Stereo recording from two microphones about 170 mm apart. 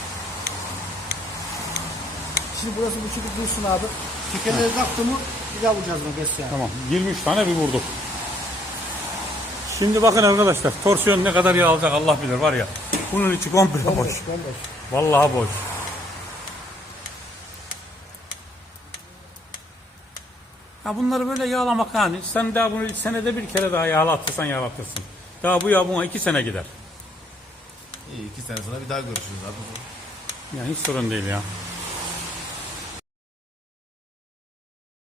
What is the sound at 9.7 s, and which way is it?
Speech, 20° right (ahead or behind).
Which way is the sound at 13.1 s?
15° left (ahead or behind).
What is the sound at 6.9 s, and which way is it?
Speech, centre (ahead or behind).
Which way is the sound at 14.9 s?
15° left (ahead or behind).